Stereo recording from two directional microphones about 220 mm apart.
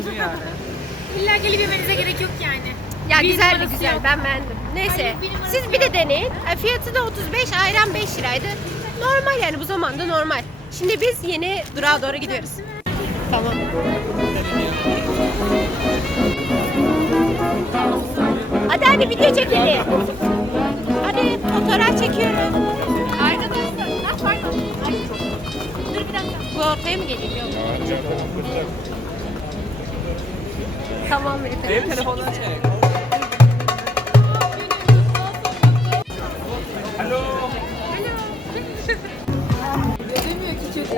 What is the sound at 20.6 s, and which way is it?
Music, centre (ahead or behind).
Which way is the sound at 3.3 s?
Centre (ahead or behind).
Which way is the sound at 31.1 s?
5° left (ahead or behind).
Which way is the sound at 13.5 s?
Centre (ahead or behind).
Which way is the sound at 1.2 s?
50° left (ahead or behind).